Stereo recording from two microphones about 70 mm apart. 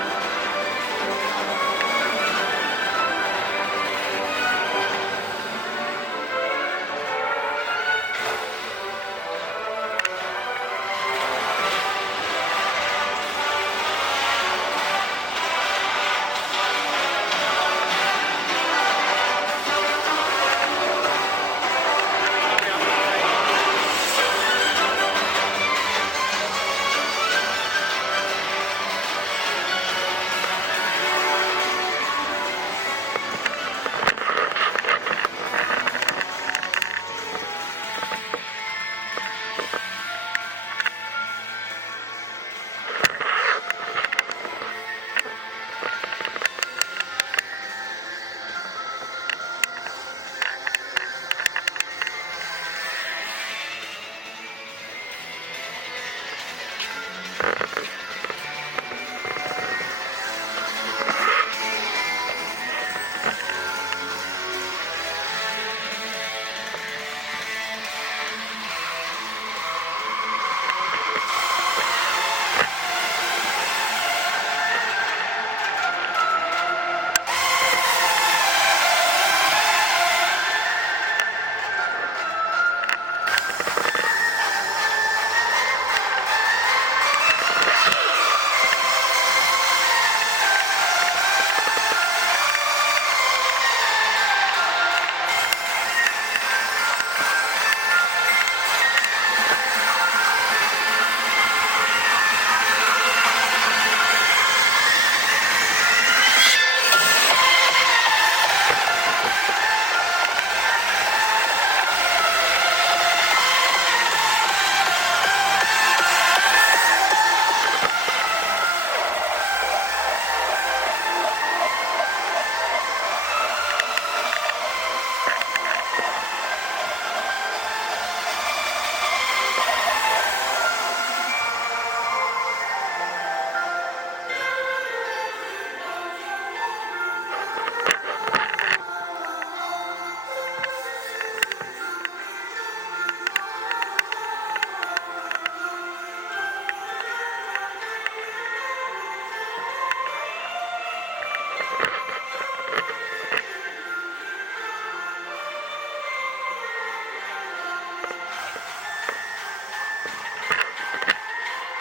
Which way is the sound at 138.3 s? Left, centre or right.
Right.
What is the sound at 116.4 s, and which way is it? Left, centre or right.
Music, right.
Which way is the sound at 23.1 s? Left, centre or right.
Centre.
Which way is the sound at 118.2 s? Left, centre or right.
Right.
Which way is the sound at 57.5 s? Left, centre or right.
Right.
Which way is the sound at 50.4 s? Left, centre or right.
Right.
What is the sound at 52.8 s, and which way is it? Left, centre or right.
Music, right.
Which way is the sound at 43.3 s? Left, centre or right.
Right.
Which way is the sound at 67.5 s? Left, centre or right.
Centre.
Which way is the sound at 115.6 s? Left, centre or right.
Centre.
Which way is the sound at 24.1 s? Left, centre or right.
Centre.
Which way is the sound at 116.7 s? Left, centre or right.
Right.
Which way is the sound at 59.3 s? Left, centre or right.
Right.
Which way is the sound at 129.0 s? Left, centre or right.
Centre.